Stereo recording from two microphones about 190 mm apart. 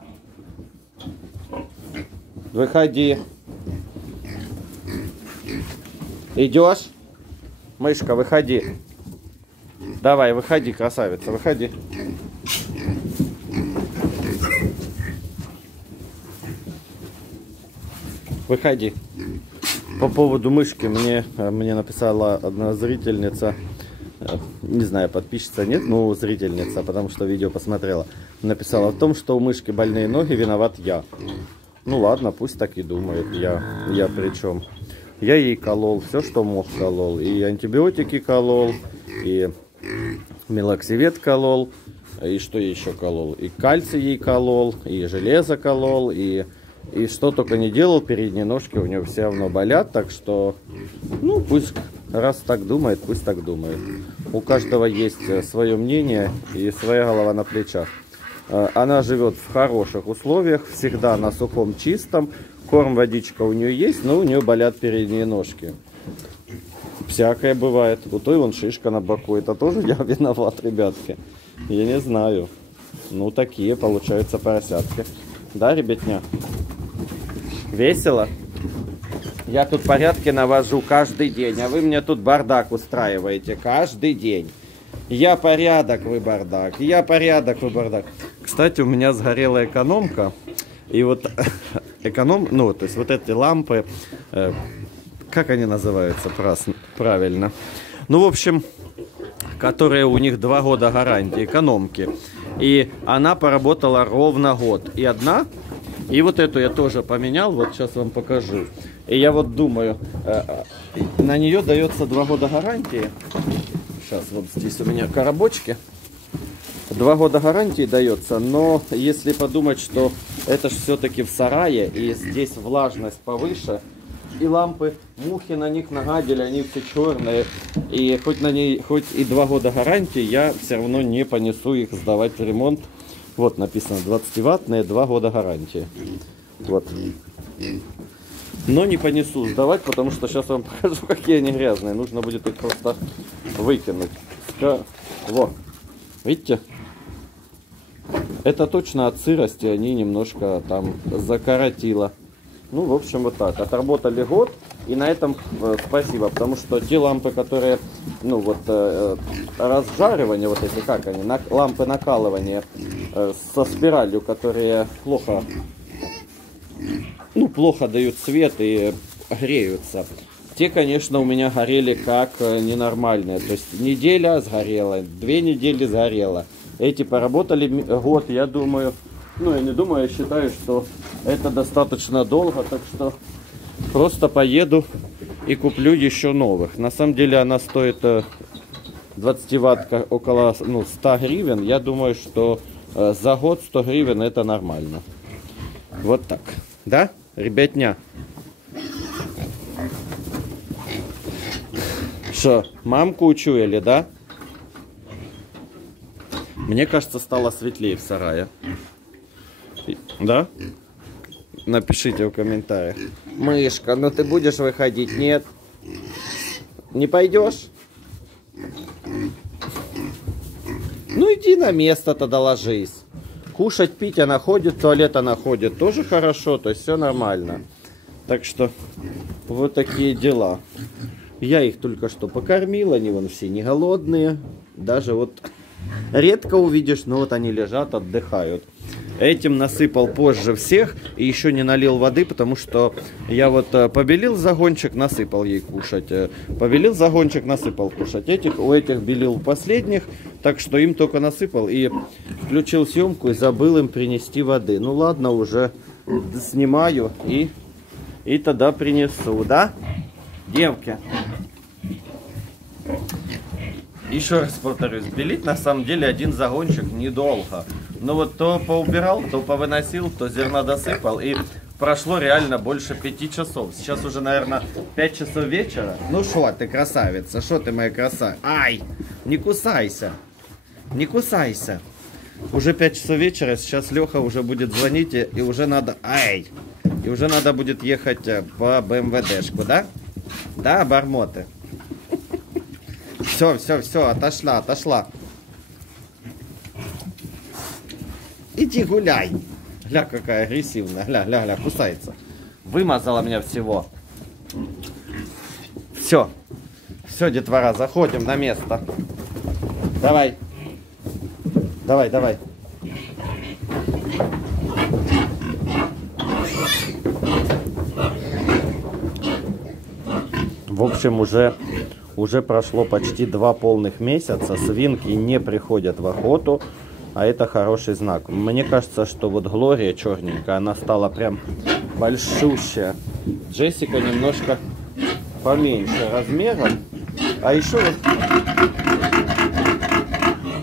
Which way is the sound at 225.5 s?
45° left (ahead or behind).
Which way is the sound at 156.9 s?
30° left (ahead or behind).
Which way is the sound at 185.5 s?
50° left (ahead or behind).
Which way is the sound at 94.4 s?
65° left (ahead or behind).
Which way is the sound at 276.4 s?
55° left (ahead or behind).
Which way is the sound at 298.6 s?
45° left (ahead or behind).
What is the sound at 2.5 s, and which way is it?
Speech, 30° right (ahead or behind).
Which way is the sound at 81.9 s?
5° left (ahead or behind).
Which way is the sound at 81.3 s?
5° right (ahead or behind).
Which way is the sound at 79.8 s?
Centre (ahead or behind).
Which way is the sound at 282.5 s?
50° left (ahead or behind).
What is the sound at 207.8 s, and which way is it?
Speech, 50° left (ahead or behind).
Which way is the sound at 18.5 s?
30° left (ahead or behind).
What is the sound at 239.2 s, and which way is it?
Speech, 40° left (ahead or behind).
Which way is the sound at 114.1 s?
45° left (ahead or behind).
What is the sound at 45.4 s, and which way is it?
Speech, 20° left (ahead or behind).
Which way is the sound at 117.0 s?
10° left (ahead or behind).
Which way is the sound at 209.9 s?
35° left (ahead or behind).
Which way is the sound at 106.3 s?
70° left (ahead or behind).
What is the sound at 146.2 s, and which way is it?
Speech, 30° left (ahead or behind).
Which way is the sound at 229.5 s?
25° left (ahead or behind).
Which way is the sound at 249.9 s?
45° left (ahead or behind).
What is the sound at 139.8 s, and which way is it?
Speech, 5° left (ahead or behind).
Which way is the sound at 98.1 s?
70° left (ahead or behind).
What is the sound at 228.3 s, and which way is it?
Speech, 35° left (ahead or behind).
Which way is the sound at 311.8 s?
25° left (ahead or behind).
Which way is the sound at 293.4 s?
55° left (ahead or behind).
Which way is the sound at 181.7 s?
20° left (ahead or behind).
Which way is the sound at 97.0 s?
45° left (ahead or behind).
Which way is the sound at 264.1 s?
5° left (ahead or behind).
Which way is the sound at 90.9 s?
45° left (ahead or behind).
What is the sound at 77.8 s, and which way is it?
Speech, 10° right (ahead or behind).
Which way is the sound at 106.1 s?
50° left (ahead or behind).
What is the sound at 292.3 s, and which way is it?
Chicken, 55° left (ahead or behind).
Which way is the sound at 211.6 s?
55° left (ahead or behind).